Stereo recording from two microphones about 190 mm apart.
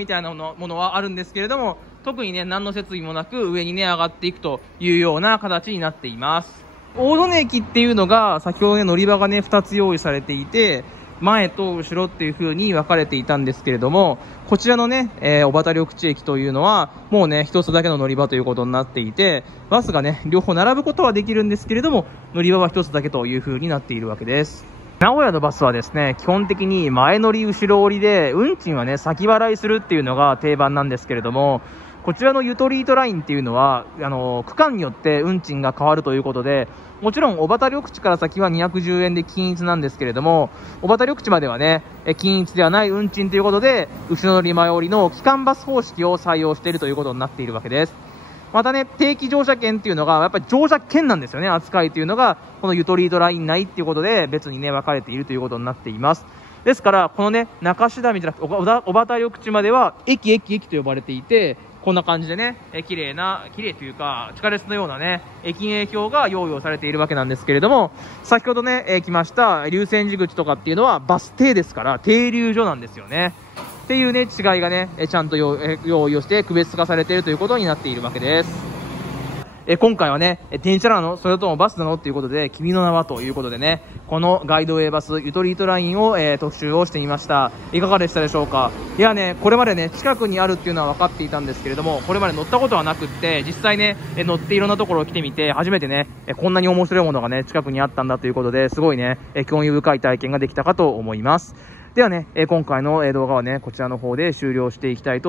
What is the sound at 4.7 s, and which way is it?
Speech, 10° left (ahead or behind).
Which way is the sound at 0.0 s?
10° left (ahead or behind).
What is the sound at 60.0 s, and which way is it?
Speech, 40° left (ahead or behind).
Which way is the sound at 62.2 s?
15° left (ahead or behind).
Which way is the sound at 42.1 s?
20° left (ahead or behind).